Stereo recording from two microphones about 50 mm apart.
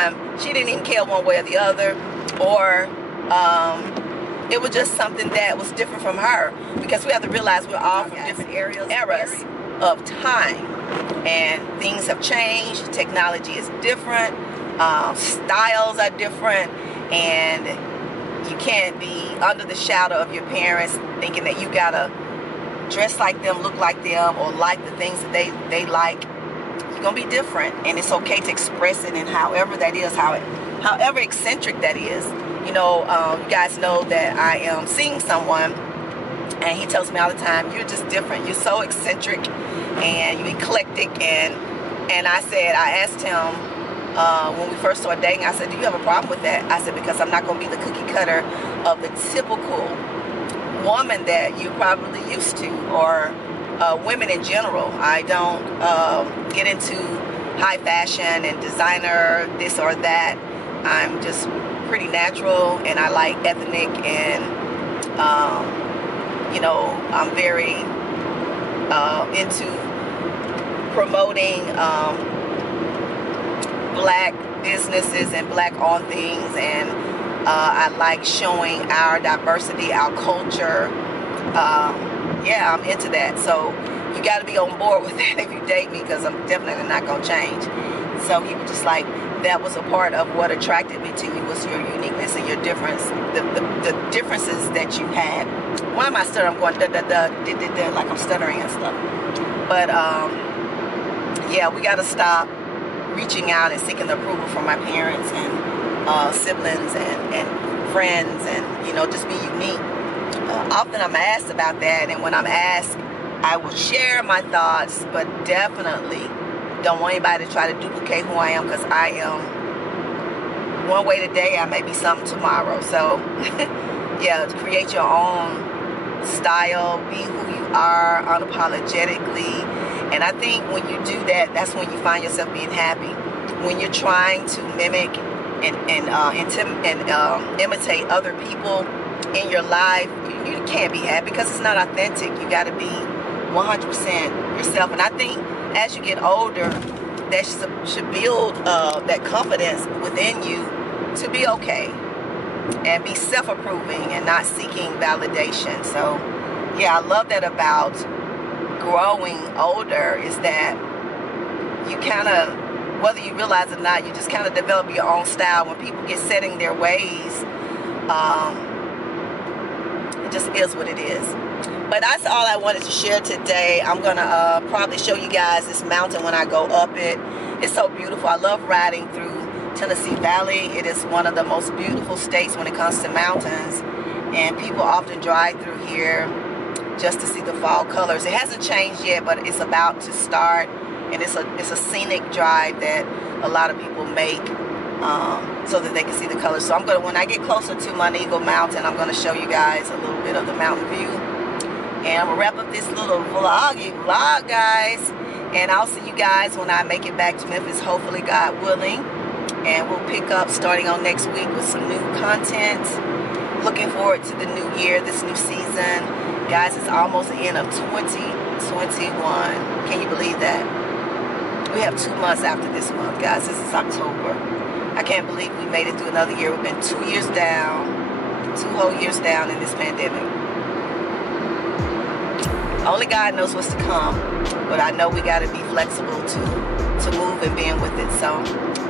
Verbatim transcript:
Um, she didn't even care one way or the other, or um, it was just something that was different from her, because we have to realize we're all from different areas, eras of time, and things have changed. Technology is different, um, styles are different, and you can't be under the shadow of your parents thinking that you gotta dress like them, look like them, or like the things that they, they like. You're gonna be different, and it's okay to express it in however that is, how it, however eccentric that is. You know, um, you guys know that I am seeing someone, and he tells me all the time, you're just different, you're so eccentric and you're eclectic. And and I said, I asked him uh, when we first started dating, I said, do you have a problem with that? I said, because I'm not going to be the cookie cutter of the typical woman that you're probably used to, or uh, women in general. I don't um, get into high fashion and designer, this or that. I'm just pretty natural, and I like ethnic, and um, you know, I'm very uh, into promoting um, black businesses and black owned things, and uh, I like showing our diversity, our culture. Um, yeah, I'm into that. So you got to be on board with that if you date me, because I'm definitely not going to change. So he was just like, that was a part of what attracted me to you, was your uniqueness and your difference, the, the, the differences that you had. Why am I stuttering? I'm going da da da da da da like I'm stuttering and stuff. But um, yeah, we got to stop reaching out and seeking the approval from my parents and uh, siblings and, and friends, and you know, just be unique. Uh, often I'm asked about that, and when I'm asked, I will share my thoughts, but definitely don't want anybody to try to duplicate who I am, because I am one way today, I may be something tomorrow. So yeah, create your own style, be who you are unapologetically. And I think when you do that, that's when you find yourself being happy. When you're trying to mimic and, and, uh, intim and um, imitate other people in your life, you, you can't be happy, because it's not authentic. You got to be one hundred percent yourself. And I think as you get older, that should, should build uh, that confidence within you to be okay and be self-approving and not seeking validation. So yeah, I love that about growing older, is that you kind of, whether you realize it or not, you just kind of develop your own style. When people get set in their ways, um, it just is what it is. But that's all I wanted to share today. I'm going to uh, probably show you guys this mountain when I go up it. It's so beautiful. I love riding through Tennessee Valley. It is one of the most beautiful states when it comes to mountains. And people often drive through here just to see the fall colors. It hasn't changed yet, but it's about to start. And it's a, it's a scenic drive that a lot of people make um, so that they can see the colors. So I'm going to, when I get closer to Moneagle Mountain, I'm going to show you guys a little bit of the mountain view. And I'm going to wrap up this little vloggy vlog, guys. And I'll see you guys when I make it back to Memphis, hopefully, God willing. And we'll pick up starting on next week with some new content. Looking forward to the new year, this new season. Guys, it's almost the end of twenty twenty-one. Can you believe that? We have two months after this month, guys. This is October. I can't believe we made it through another year. We've been two years down, two whole years down in this pandemic. Only God knows what's to come, but I know we got to be flexible to, to move and being with it. So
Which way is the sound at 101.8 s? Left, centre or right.
Centre.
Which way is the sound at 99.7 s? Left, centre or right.
Centre.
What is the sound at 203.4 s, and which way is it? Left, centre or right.
Speech, right.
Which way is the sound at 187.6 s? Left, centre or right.
Centre.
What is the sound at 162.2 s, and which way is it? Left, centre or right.
Speech, right.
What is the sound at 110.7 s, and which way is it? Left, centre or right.
Speech, centre.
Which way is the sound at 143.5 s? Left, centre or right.
Right.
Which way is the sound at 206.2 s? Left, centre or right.
Centre.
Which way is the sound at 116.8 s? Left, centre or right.
Centre.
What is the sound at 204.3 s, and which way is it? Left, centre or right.
Speech, centre.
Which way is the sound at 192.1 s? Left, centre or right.
Centre.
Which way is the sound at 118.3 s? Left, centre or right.
Centre.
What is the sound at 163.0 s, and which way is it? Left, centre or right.
Speech, centre.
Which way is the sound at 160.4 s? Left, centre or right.
Centre.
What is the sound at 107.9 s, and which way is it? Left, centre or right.
Speech, centre.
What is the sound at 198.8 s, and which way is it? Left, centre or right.
Speech, centre.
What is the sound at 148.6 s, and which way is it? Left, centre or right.
Speech, centre.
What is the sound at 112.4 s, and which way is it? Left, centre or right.
Speech, centre.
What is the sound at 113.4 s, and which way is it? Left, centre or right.
A man's voice, right.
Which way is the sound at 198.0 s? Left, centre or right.
Centre.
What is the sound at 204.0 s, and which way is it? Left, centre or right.
Speech, centre.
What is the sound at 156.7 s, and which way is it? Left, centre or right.
Speech, right.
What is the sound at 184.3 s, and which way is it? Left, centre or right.
Speech, centre.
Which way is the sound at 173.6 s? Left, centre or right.
Centre.